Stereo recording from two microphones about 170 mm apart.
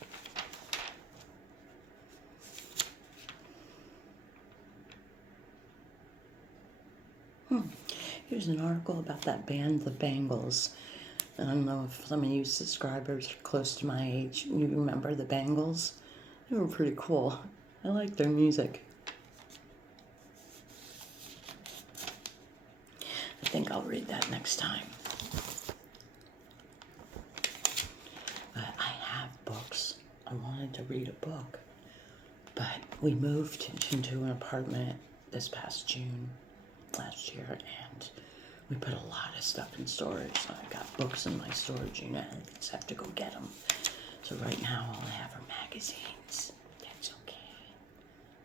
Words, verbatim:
Hmm. Here's an article about that band, The Bangles. I don't know if some of you subscribers are close to my age. You remember The Bangles? They were pretty cool. I like their music. I think I'll read that next time. But I have books. I wanted to read a book. But we moved into an apartment this past June, last year, and we put a lot of stuff in storage. So I got books in my storage unit. I just have to go get them. So right now all I have are magazines. That's okay.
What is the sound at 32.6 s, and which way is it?
Speech, 15° left (ahead or behind).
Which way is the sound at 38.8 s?
15° left (ahead or behind).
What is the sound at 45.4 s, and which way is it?
Whispering, 15° left (ahead or behind).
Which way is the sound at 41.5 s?
15° left (ahead or behind).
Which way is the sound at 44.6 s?
15° left (ahead or behind).